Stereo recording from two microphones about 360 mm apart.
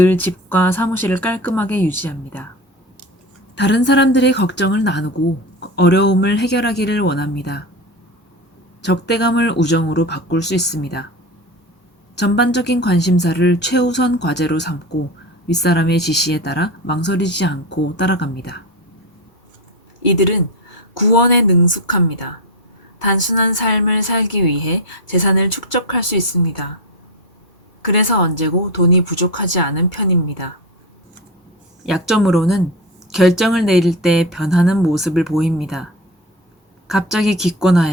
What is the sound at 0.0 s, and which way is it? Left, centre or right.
A woman's voice, centre.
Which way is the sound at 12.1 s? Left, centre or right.
Left.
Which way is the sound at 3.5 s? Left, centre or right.
Left.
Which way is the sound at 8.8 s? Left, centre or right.
Left.